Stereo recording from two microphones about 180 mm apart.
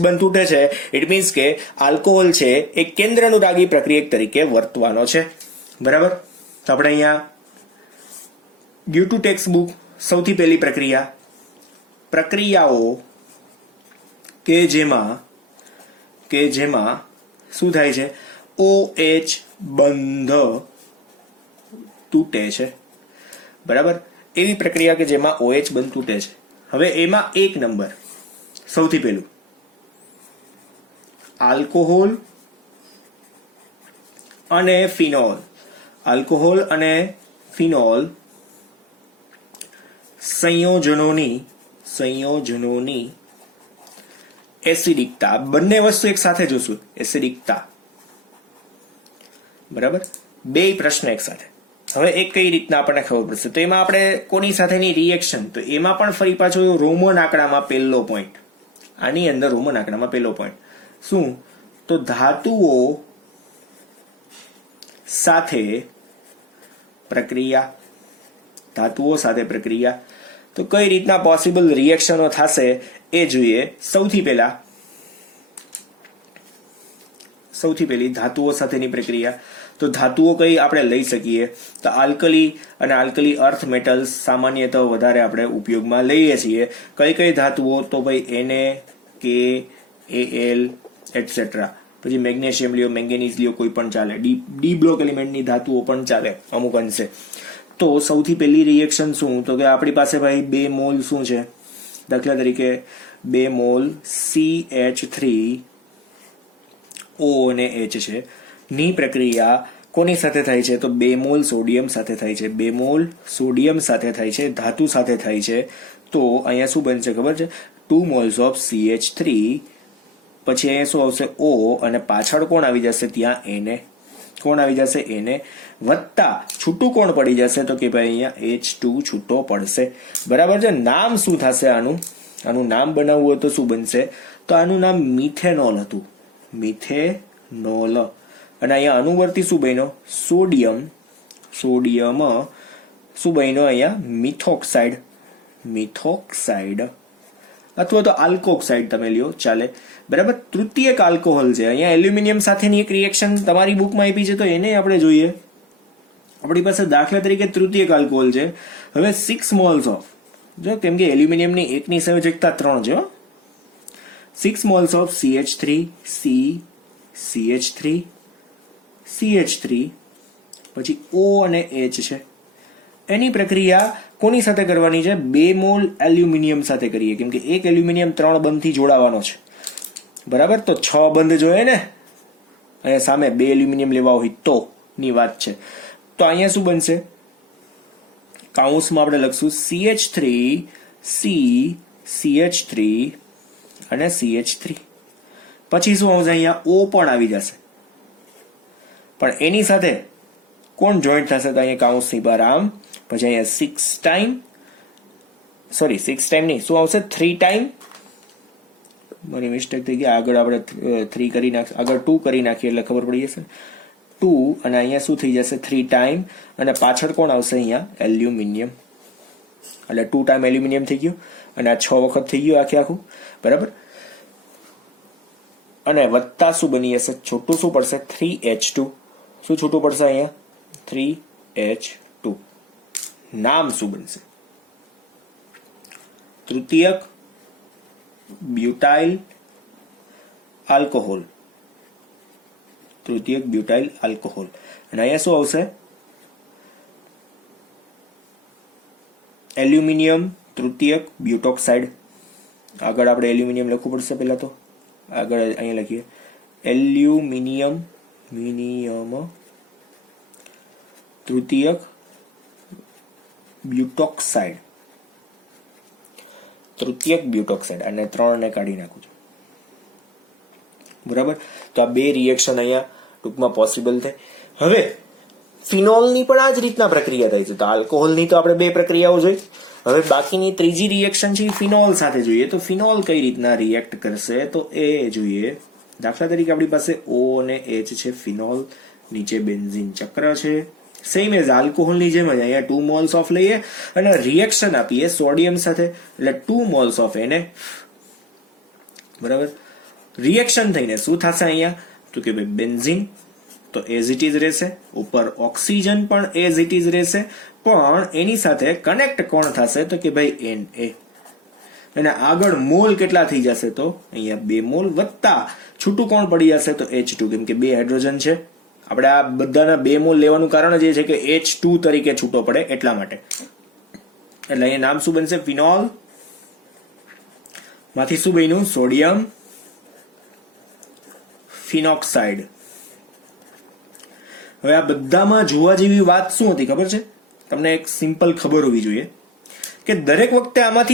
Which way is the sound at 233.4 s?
45° left (ahead or behind).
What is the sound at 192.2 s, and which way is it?
Speech, 55° left (ahead or behind).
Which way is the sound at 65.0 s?
65° left (ahead or behind).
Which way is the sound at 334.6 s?
65° left (ahead or behind).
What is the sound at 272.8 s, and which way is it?
Speech, 25° left (ahead or behind).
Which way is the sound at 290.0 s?
70° left (ahead or behind).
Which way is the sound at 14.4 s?
65° left (ahead or behind).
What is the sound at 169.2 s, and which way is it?
Speech, 60° left (ahead or behind).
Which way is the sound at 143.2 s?
55° left (ahead or behind).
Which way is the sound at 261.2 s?
45° left (ahead or behind).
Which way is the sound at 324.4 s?
65° left (ahead or behind).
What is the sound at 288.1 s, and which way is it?
Speech, 90° left.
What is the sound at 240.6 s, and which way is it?
Speech, 45° left (ahead or behind).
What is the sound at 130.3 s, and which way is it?
Speech, 45° left (ahead or behind).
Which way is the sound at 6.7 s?
70° left (ahead or behind).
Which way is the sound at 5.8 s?
65° left (ahead or behind).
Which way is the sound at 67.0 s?
65° left (ahead or behind).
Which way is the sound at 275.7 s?
25° left (ahead or behind).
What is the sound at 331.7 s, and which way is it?
Speech, 65° left (ahead or behind).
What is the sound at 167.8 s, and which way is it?
Speech, 75° left (ahead or behind).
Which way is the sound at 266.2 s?
35° left (ahead or behind).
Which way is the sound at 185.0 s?
65° left (ahead or behind).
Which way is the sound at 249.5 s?
45° left (ahead or behind).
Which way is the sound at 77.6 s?
70° left (ahead or behind).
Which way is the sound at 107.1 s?
70° left (ahead or behind).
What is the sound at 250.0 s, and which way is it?
Speech, 50° left (ahead or behind).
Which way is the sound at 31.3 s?
70° left (ahead or behind).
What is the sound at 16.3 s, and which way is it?
Speech, 65° left (ahead or behind).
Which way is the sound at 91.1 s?
70° left (ahead or behind).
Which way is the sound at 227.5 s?
35° left (ahead or behind).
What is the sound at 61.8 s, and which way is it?
Speech, 70° left (ahead or behind).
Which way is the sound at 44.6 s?
65° left (ahead or behind).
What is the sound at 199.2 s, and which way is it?
Speech, 50° left (ahead or behind).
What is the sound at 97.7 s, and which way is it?
Speech, 70° left (ahead or behind).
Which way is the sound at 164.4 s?
60° left (ahead or behind).